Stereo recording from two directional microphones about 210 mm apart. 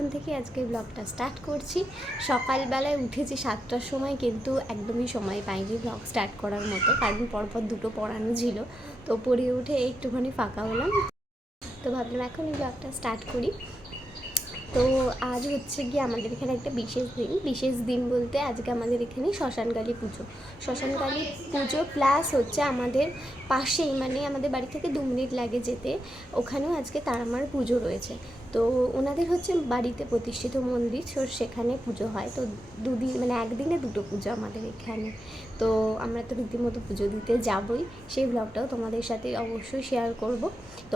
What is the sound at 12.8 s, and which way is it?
A woman's voice, 5° right (ahead or behind).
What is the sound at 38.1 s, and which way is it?
A woman's voice, centre (ahead or behind).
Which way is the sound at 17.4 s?
Centre (ahead or behind).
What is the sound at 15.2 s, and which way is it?
A woman's voice, centre (ahead or behind).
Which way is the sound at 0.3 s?
Centre (ahead or behind).